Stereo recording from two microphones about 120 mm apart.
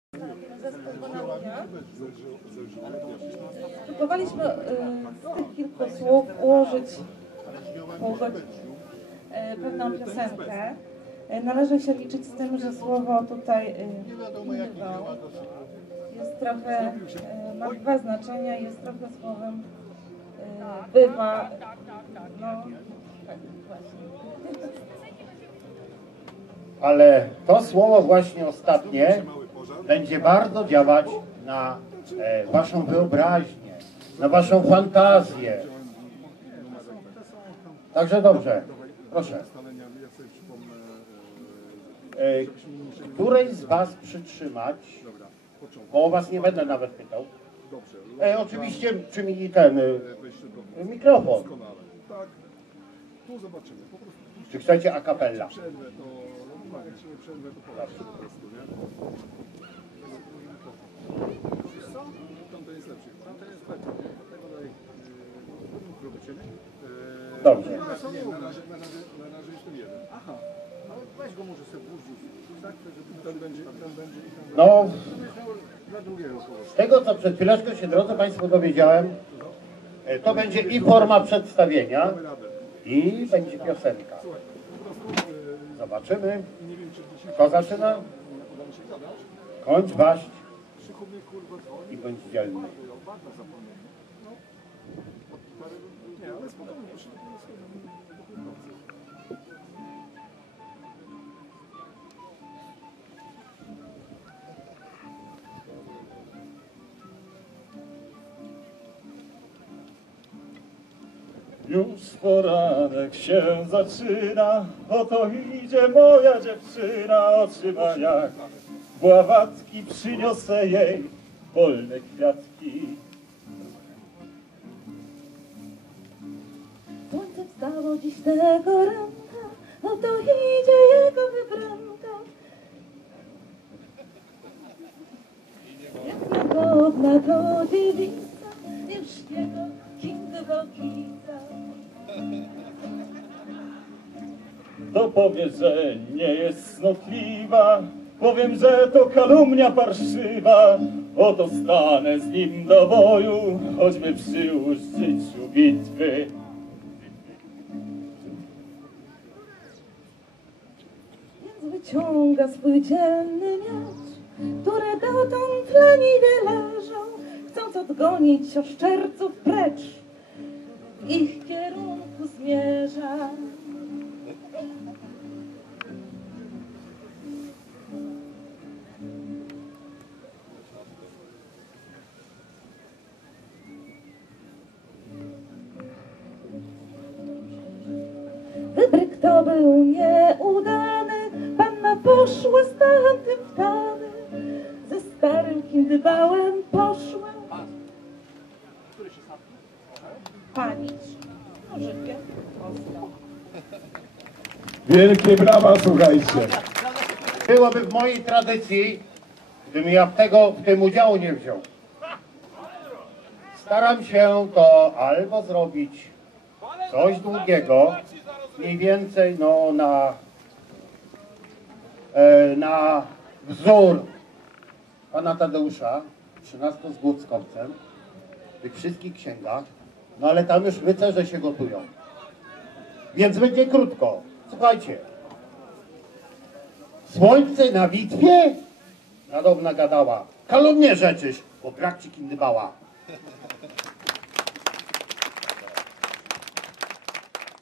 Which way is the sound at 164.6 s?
20° right (ahead or behind).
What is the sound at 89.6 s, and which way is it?
A man's voice, 20° right (ahead or behind).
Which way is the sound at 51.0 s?
15° right (ahead or behind).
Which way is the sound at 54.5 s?
20° right (ahead or behind).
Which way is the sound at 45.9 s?
20° right (ahead or behind).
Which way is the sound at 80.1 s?
15° right (ahead or behind).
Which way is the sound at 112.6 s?
25° right (ahead or behind).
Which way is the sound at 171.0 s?
25° right (ahead or behind).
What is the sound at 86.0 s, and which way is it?
A man's voice, 20° right (ahead or behind).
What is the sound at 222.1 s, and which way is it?
Speech, 20° right (ahead or behind).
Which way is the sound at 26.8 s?
25° right (ahead or behind).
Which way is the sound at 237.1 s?
25° right (ahead or behind).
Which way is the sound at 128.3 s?
20° right (ahead or behind).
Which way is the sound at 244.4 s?
50° right (ahead or behind).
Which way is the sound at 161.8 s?
20° right (ahead or behind).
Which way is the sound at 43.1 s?
25° right (ahead or behind).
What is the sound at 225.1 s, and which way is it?
A man's voice, 30° right (ahead or behind).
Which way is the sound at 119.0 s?
25° right (ahead or behind).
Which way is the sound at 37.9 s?
30° right (ahead or behind).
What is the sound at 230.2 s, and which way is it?
A man's voice, 30° right (ahead or behind).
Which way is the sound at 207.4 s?
15° right (ahead or behind).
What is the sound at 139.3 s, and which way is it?
A man's voice, 25° right (ahead or behind).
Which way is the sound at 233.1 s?
30° right (ahead or behind).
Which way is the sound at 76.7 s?
20° right (ahead or behind).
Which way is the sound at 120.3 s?
20° right (ahead or behind).